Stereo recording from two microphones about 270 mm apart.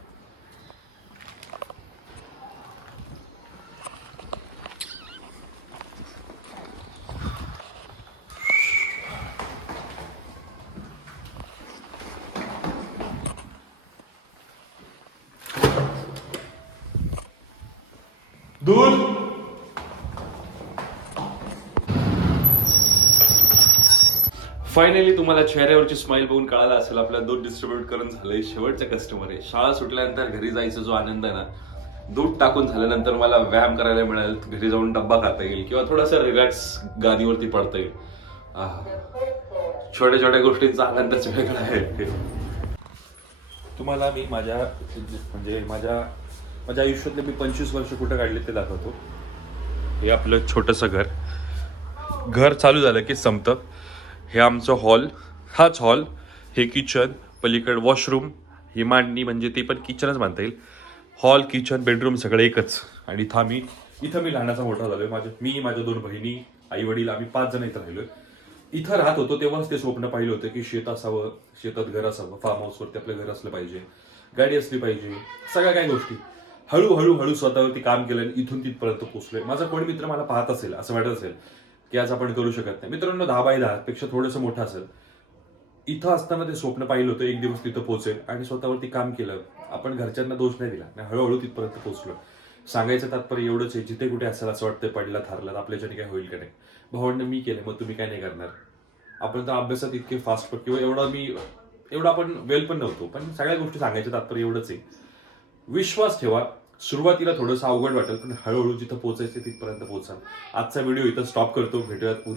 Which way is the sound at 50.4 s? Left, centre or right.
Centre.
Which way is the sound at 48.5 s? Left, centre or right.
Centre.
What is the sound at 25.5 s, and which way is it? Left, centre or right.
A man's voice, right.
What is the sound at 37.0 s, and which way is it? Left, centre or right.
Speech, centre.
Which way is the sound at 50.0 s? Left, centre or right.
Right.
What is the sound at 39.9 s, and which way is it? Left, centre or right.
A man's voice, centre.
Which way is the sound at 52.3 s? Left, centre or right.
Centre.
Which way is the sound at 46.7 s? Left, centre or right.
Centre.